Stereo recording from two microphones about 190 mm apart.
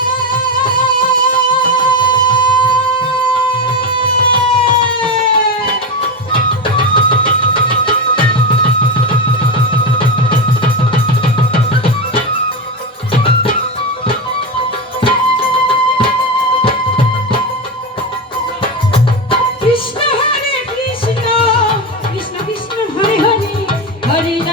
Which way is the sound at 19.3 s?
30° left (ahead or behind).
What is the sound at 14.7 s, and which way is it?
Music, 30° left (ahead or behind).